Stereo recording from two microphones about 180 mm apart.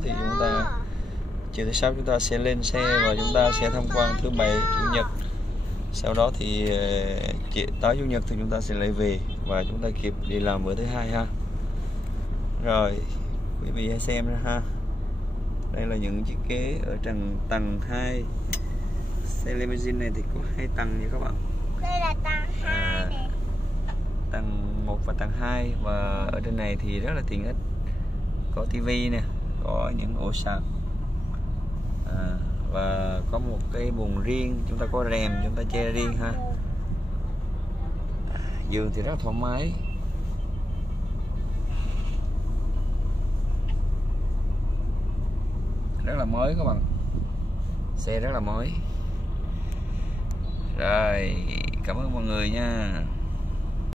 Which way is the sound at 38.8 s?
20° right (ahead or behind).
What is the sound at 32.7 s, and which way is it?
Speech, 5° right (ahead or behind).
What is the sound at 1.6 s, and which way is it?
Speech, 5° right (ahead or behind).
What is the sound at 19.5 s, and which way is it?
Speech, 5° left (ahead or behind).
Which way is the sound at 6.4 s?
30° right (ahead or behind).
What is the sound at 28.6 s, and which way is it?
Speech, centre (ahead or behind).